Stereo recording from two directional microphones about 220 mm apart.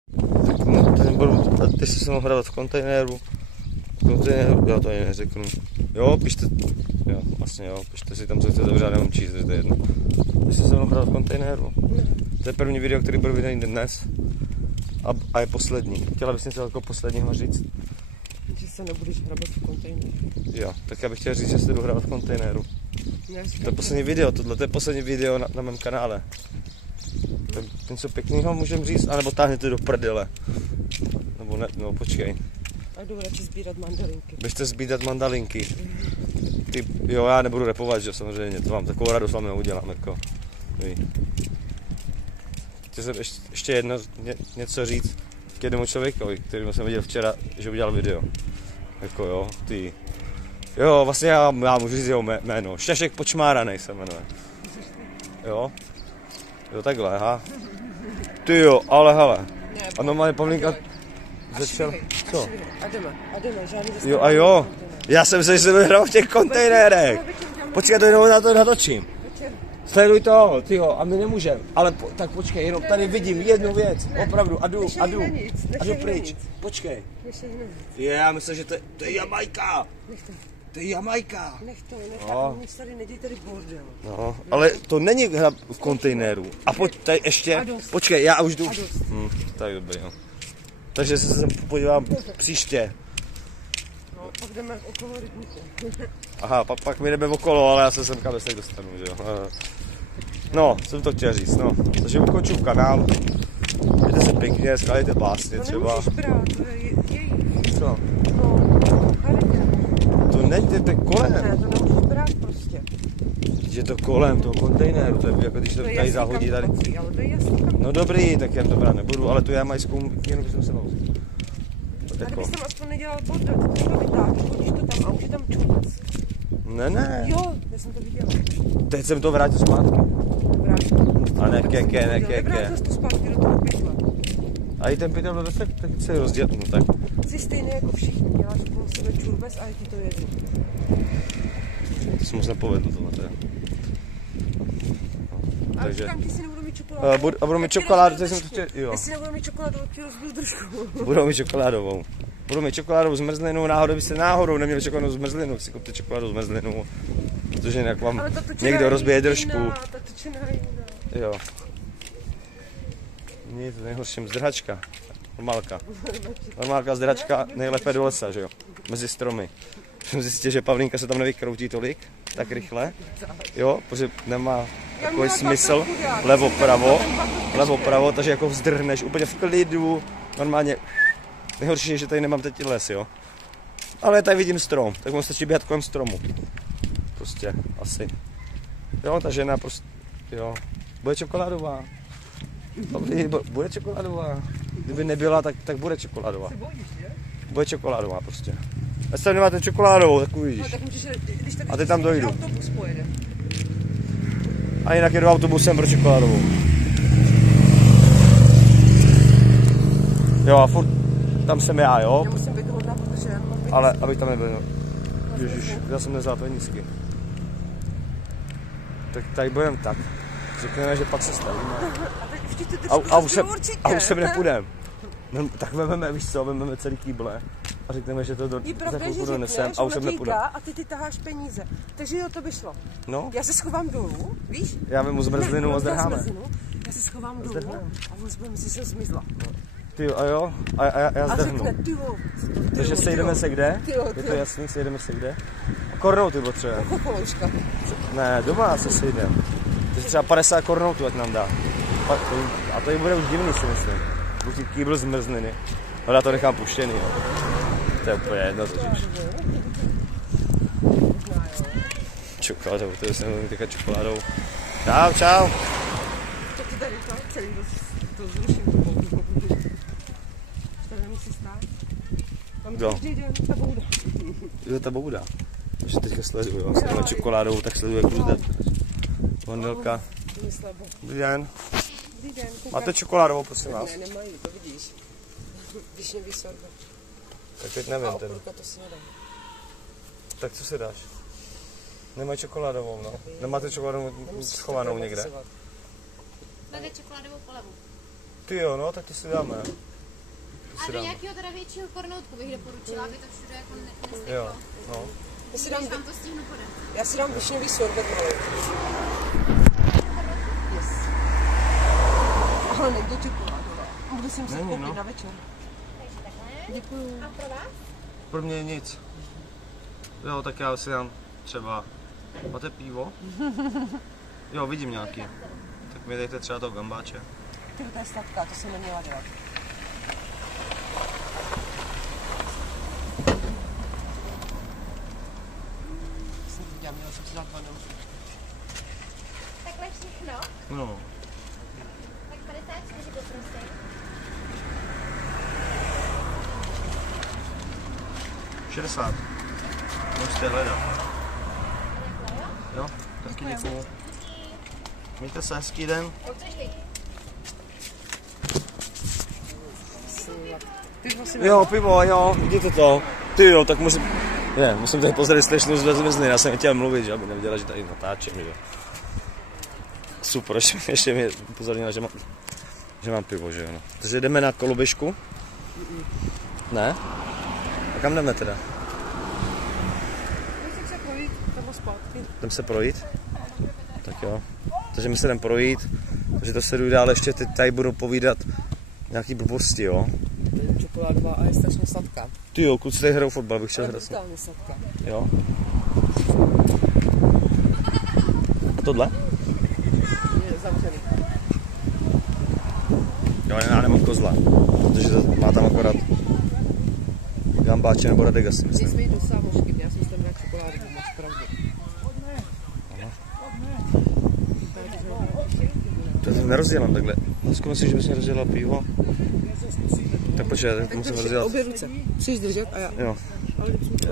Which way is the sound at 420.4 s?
10° left (ahead or behind).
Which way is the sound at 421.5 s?
30° right (ahead or behind).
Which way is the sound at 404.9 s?
15° left (ahead or behind).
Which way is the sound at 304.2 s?
10° right (ahead or behind).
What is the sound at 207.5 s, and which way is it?
Vehicle, 35° left (ahead or behind).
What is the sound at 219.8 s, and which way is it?
Speech, 50° left (ahead or behind).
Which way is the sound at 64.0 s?
10° left (ahead or behind).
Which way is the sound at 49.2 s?
Centre (ahead or behind).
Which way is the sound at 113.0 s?
Centre (ahead or behind).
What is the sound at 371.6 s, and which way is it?
Speech, 20° left (ahead or behind).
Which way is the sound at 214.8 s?
45° left (ahead or behind).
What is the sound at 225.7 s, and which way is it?
Speech, centre (ahead or behind).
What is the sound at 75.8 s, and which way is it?
A man's voice, 35° right (ahead or behind).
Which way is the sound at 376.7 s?
20° left (ahead or behind).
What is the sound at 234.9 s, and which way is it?
Speech, 10° left (ahead or behind).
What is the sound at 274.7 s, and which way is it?
Speech, 10° right (ahead or behind).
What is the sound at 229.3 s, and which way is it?
Speech, 5° right (ahead or behind).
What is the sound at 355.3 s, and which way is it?
Speech, 5° left (ahead or behind).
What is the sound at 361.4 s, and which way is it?
Speech, centre (ahead or behind).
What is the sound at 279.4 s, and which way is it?
Speech, 5° left (ahead or behind).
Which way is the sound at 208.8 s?
40° right (ahead or behind).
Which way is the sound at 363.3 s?
15° left (ahead or behind).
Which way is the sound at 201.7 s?
Centre (ahead or behind).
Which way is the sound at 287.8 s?
15° right (ahead or behind).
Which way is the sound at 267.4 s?
20° left (ahead or behind).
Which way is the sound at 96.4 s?
5° right (ahead or behind).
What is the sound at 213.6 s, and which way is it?
Speech, 15° left (ahead or behind).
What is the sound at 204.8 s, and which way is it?
Speech, centre (ahead or behind).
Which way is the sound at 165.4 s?
5° right (ahead or behind).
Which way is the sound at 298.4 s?
10° right (ahead or behind).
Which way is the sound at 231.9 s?
10° right (ahead or behind).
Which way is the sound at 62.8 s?
35° left (ahead or behind).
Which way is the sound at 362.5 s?
35° left (ahead or behind).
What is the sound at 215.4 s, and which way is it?
Speech, 45° left (ahead or behind).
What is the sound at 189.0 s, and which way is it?
Speech, centre (ahead or behind).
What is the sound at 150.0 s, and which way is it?
Speech, 10° right (ahead or behind).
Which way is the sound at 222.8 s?
Centre (ahead or behind).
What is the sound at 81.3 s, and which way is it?
A man's voice, 30° right (ahead or behind).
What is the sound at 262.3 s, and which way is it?
Speech, centre (ahead or behind).